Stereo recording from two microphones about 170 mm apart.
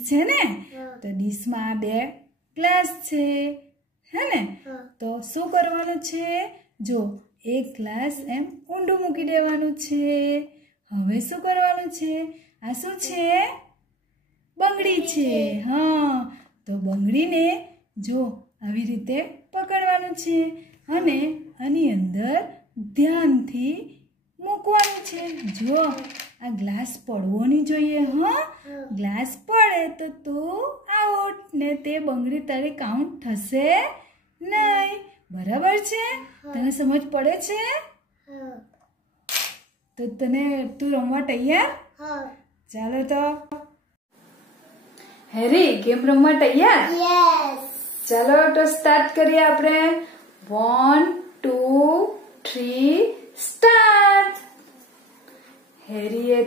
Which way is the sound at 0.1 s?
50° right (ahead or behind).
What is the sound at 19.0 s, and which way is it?
A woman's voice, 50° right (ahead or behind).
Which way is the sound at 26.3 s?
50° right (ahead or behind).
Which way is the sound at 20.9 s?
50° right (ahead or behind).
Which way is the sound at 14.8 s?
50° right (ahead or behind).